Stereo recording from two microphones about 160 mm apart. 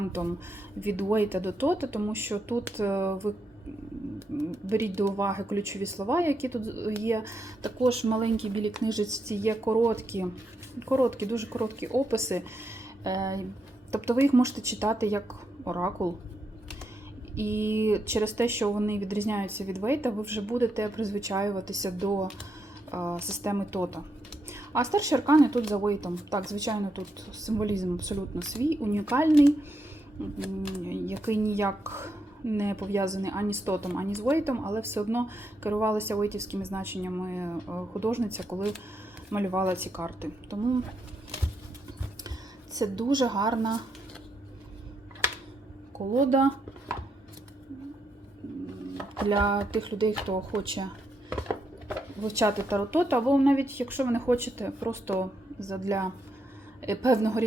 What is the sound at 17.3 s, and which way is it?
Speech, 15° right (ahead or behind).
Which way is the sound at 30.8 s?
15° right (ahead or behind).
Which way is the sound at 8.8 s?
20° right (ahead or behind).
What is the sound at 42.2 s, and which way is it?
Speech, 25° right (ahead or behind).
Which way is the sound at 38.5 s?
15° right (ahead or behind).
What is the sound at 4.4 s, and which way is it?
Speech, 15° right (ahead or behind).